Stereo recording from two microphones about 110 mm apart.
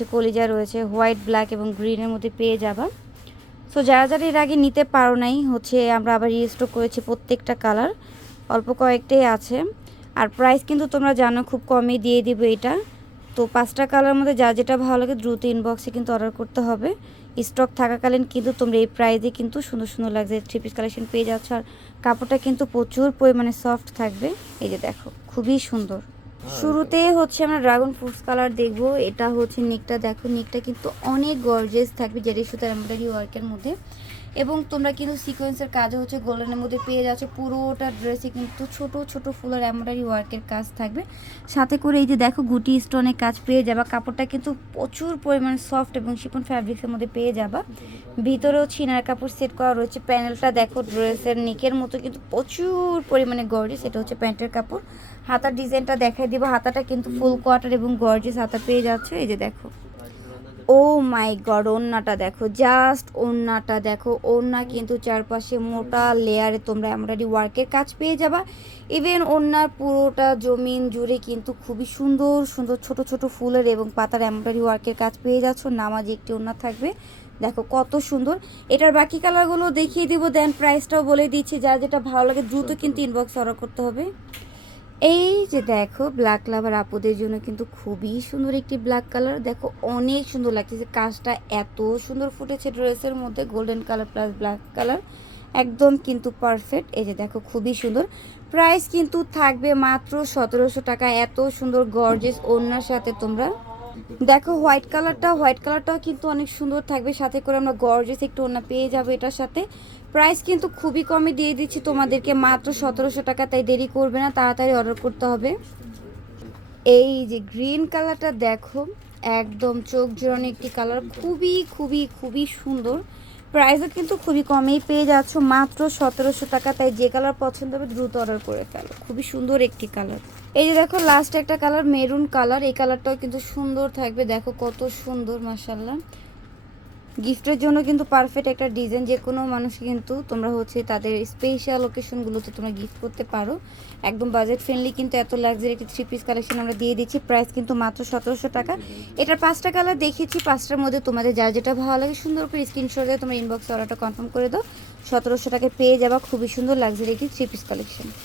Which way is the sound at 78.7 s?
50° right (ahead or behind).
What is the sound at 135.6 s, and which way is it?
A woman's voice, 50° right (ahead or behind).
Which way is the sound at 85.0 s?
40° right (ahead or behind).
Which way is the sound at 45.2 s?
5° right (ahead or behind).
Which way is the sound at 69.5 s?
40° right (ahead or behind).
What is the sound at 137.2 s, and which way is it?
A woman's voice, 35° right (ahead or behind).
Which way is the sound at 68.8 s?
30° right (ahead or behind).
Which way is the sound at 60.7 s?
30° right (ahead or behind).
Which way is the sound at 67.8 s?
40° right (ahead or behind).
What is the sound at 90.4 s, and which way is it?
A woman's voice, 40° right (ahead or behind).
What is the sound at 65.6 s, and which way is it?
Speech, 30° right (ahead or behind).